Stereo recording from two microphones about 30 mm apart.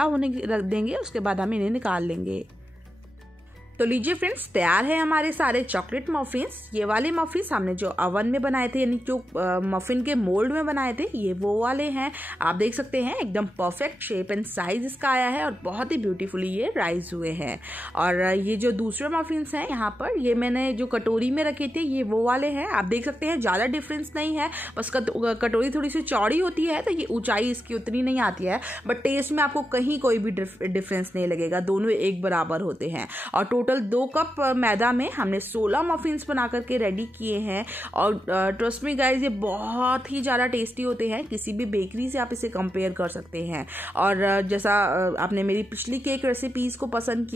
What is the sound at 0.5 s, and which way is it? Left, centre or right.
A woman's voice, right.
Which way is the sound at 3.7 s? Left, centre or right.
Right.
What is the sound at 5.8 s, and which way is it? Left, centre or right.
Speech, right.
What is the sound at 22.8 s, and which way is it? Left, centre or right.
Speech, right.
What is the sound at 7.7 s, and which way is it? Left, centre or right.
A woman's voice, right.